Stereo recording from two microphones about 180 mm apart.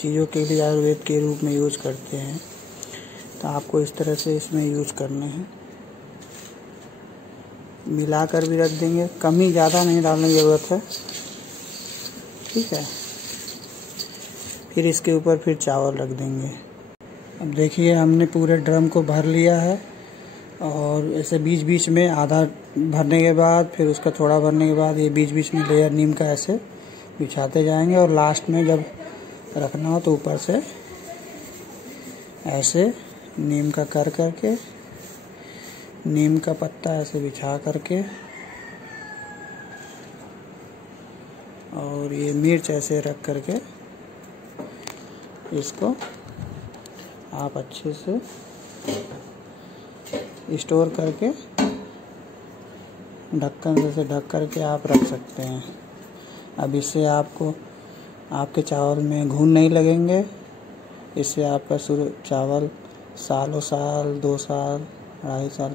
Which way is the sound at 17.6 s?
30° left (ahead or behind).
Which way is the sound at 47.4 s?
35° left (ahead or behind).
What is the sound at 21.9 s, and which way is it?
Speech, 35° left (ahead or behind).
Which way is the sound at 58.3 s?
25° left (ahead or behind).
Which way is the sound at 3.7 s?
15° left (ahead or behind).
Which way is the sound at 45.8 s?
30° left (ahead or behind).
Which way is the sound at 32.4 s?
25° left (ahead or behind).